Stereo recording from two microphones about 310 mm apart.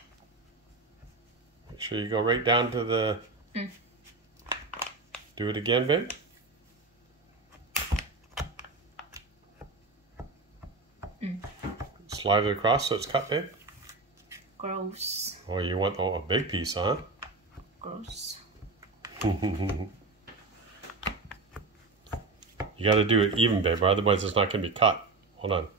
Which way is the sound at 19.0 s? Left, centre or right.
Centre.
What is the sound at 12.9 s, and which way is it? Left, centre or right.
Speech, centre.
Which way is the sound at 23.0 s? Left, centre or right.
Centre.